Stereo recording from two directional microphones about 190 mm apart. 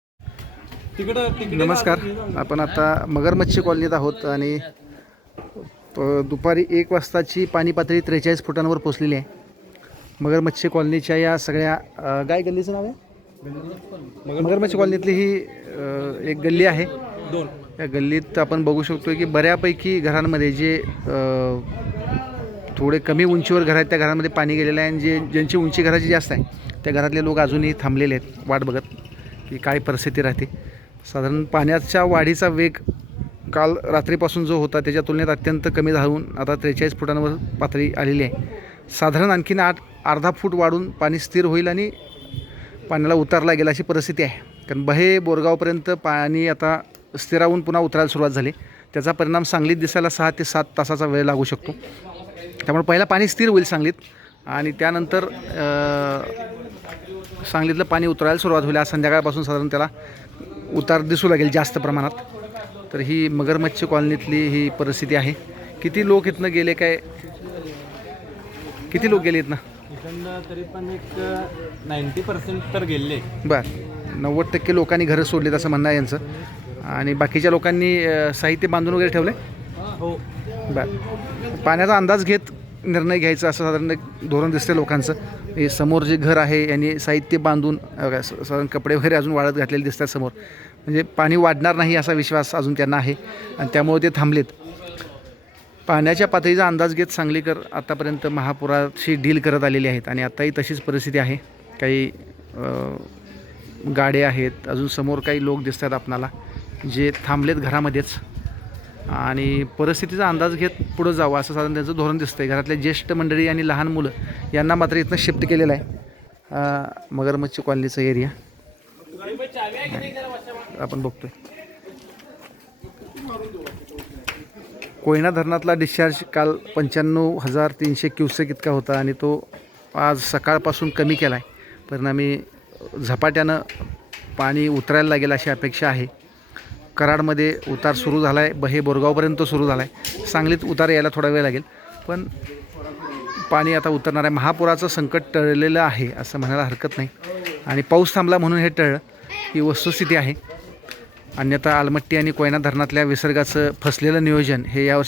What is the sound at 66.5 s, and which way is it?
A man's voice, 5° right (ahead or behind).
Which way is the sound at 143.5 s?
10° right (ahead or behind).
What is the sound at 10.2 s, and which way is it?
A man's voice, 15° right (ahead or behind).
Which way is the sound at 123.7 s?
40° right (ahead or behind).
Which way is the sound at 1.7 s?
10° right (ahead or behind).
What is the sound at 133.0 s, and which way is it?
A man's voice, 15° right (ahead or behind).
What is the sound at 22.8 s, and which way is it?
Speech, 15° right (ahead or behind).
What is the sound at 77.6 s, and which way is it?
A man's voice, centre (ahead or behind).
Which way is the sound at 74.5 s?
20° right (ahead or behind).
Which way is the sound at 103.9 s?
10° right (ahead or behind).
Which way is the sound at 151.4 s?
10° right (ahead or behind).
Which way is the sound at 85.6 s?
30° right (ahead or behind).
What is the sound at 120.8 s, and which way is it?
Speech, 10° right (ahead or behind).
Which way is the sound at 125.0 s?
10° right (ahead or behind).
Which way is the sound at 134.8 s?
15° right (ahead or behind).